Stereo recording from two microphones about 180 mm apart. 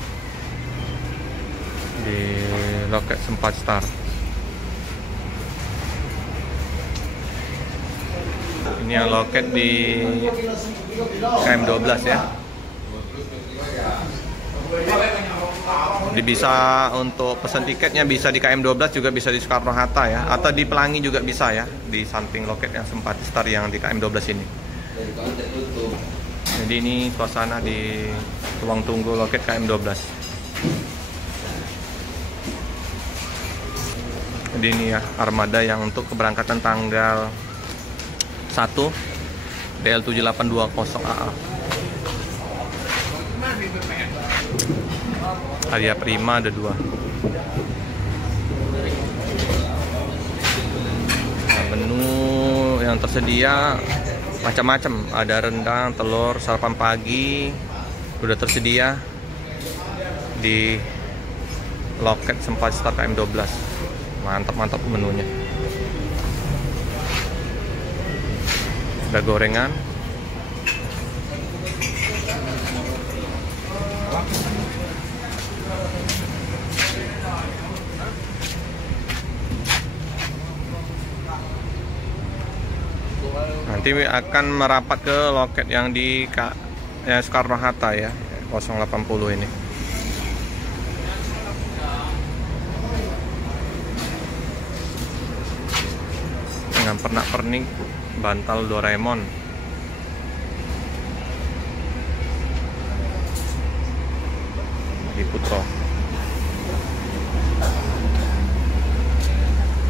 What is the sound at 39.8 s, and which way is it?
Speech, 20° right (ahead or behind).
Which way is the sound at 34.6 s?
10° right (ahead or behind).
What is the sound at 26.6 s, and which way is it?
Speech, 10° right (ahead or behind).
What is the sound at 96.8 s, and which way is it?
Speech, 10° right (ahead or behind).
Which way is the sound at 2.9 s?
20° right (ahead or behind).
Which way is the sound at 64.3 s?
20° right (ahead or behind).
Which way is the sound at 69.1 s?
10° right (ahead or behind).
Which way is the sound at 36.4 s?
Centre (ahead or behind).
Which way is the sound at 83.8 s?
15° right (ahead or behind).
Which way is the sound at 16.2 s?
20° right (ahead or behind).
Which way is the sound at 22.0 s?
15° right (ahead or behind).